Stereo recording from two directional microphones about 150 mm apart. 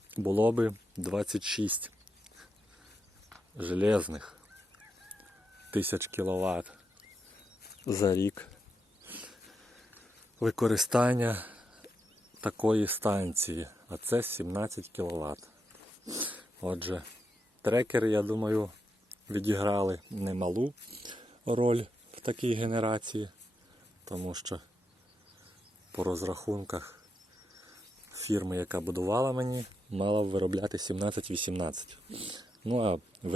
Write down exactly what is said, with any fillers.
було би двадцять шість железних тисяч кіловат за рік використання такої станції, а це сімнадцять кіловат. Отже, трекери, я думаю, відіграли немалу роль в такій генерації, тому що по розрахунках фірми, яка будувала мені, мала виробляти сімнадцять вісімнадцять. Ну а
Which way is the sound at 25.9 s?
15° right (ahead or behind).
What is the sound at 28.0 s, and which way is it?
Speech, 20° right (ahead or behind).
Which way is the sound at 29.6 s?
35° right (ahead or behind).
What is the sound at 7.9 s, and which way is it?
Speech, 20° left (ahead or behind).